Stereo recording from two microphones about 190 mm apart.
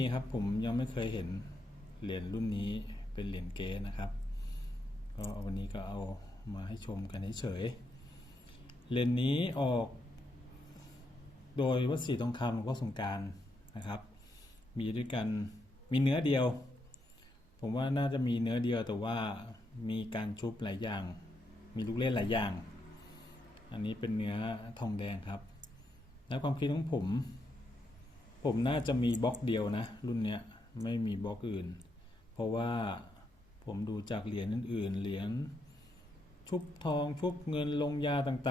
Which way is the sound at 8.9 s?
25° left (ahead or behind).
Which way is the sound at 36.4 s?
20° left (ahead or behind).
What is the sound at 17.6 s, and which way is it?
Speech, 25° left (ahead or behind).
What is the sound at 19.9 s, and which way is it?
Speech, 25° left (ahead or behind).